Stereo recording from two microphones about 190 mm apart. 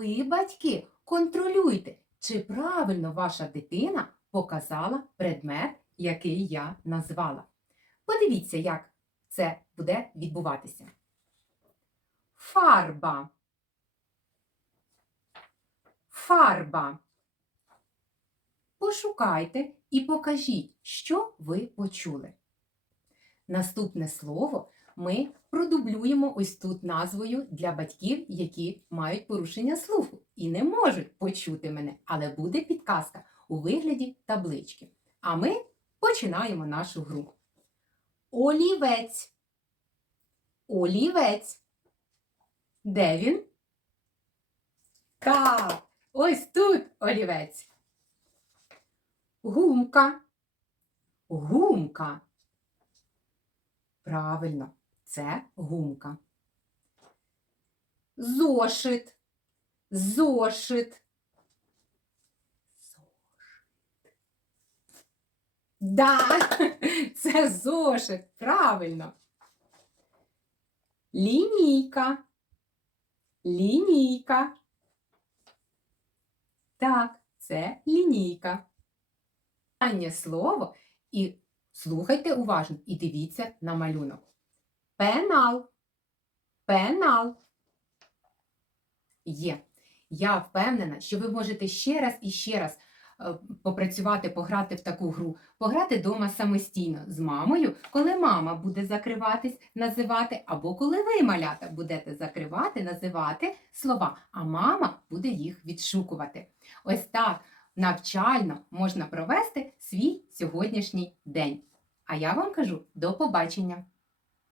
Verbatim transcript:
Ви, батьки, контролюйте, чи правильно ваша дитина показала предмет, який я назвала. Подивіться, як це буде відбуватися. Фарба. Фарба. Пошукайте і покажіть, що ви почули. Наступне слово ми продублюємо ось тут назвою для батьків, які мають порушення слуху і не можуть почути мене, але буде підказка у вигляді таблички. А ми починаємо нашу гру. Олівець. Олівець. Де він? Так, ось тут олівець. Гумка. Гумка. Правильно, це гумка. Зошит. Зошит. Зошит. Да, це зошит, правильно. Лінійка. Лінійка. Так, це лінійка. Останнє слово, і слухайте уважно і дивіться на малюнок. Пенал. Пенал. Є. Я впевнена, що ви можете ще раз і ще раз попрацювати, пограти в таку гру. Пограти вдома самостійно з мамою, коли мама буде закриватись, називати, або коли ви, малята, будете закривати, називати слова, а мама буде їх відшукувати. Ось так навчально можна провести свій сьогоднішній день. А я вам кажу до побачення!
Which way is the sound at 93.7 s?
5° left (ahead or behind).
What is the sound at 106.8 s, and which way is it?
Speech, 5° left (ahead or behind).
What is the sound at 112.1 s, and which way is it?
Speech, 5° left (ahead or behind).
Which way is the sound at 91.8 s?
10° left (ahead or behind).